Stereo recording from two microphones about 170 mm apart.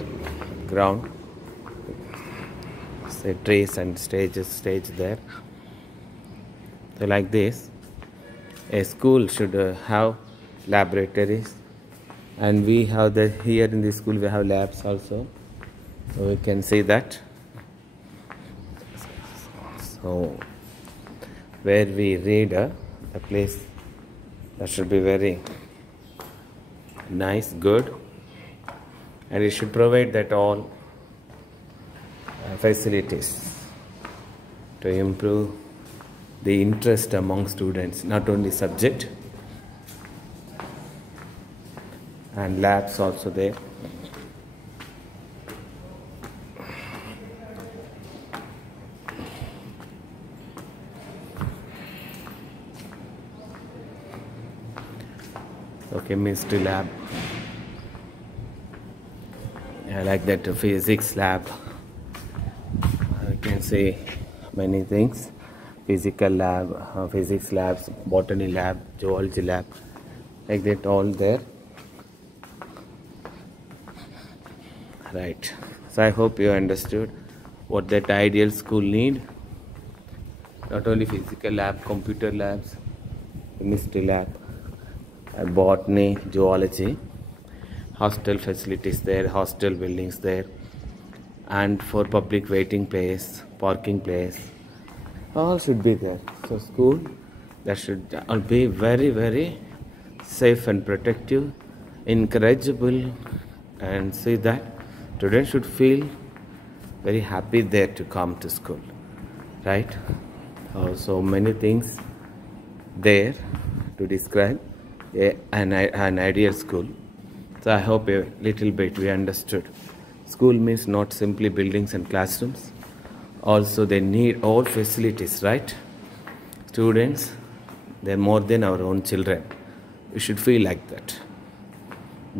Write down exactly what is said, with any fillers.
ground. Say trees and stages, stage there. So like this, a school should uh, have laboratories, and we have the here in the school we have labs also. So we can see that. So where we read uh, the place, that should be very nice, good, and it should provide that all uh, facilities to improve the interest among students, not only subject, and labs also there. Okay, chemistry lab. I like that uh, physics lab. I can say many things. Physical lab, uh, physics labs, botany lab, zoology lab, like that all there. Right. So I hope you understood what that ideal school need. Not only physical lab, computer labs, chemistry lab, uh, botany, zoology, hostel facilities there, hostel buildings there, and for public waiting place, parking place, all should be there. So school, that should be very very safe and protective, encourageable, and see that students should feel very happy there to come to school, right? Uh, so many things there to describe a, an, an ideal school. So I hope a little bit we understood. School means not simply buildings and classrooms. Also they need all facilities, right? Students, they're more than our own children. We should feel like that.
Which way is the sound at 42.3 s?
15° right (ahead or behind).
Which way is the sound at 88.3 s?
5° left (ahead or behind).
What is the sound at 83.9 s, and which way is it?
Speech, 40° right (ahead or behind).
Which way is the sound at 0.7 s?
Centre (ahead or behind).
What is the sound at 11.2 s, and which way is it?
Speech, 20° right (ahead or behind).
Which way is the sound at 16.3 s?
25° right (ahead or behind).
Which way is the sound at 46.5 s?
Centre (ahead or behind).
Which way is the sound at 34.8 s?
5° right (ahead or behind).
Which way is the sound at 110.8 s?
10° right (ahead or behind).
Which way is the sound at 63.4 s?
Centre (ahead or behind).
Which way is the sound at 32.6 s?
15° right (ahead or behind).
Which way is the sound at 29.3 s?
5° right (ahead or behind).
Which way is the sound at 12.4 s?
30° right (ahead or behind).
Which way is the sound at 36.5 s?
5° left (ahead or behind).